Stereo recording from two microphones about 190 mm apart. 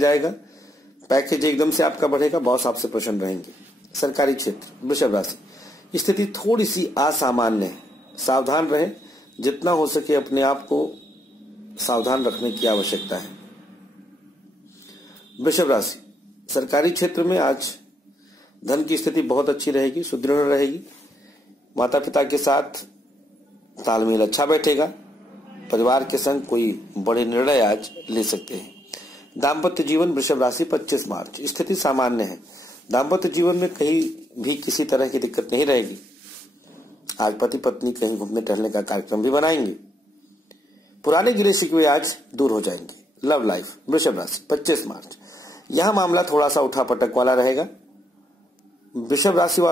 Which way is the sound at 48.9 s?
20° left (ahead or behind).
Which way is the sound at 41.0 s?
20° left (ahead or behind).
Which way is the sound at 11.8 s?
15° left (ahead or behind).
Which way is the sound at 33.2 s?
15° left (ahead or behind).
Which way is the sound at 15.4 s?
15° left (ahead or behind).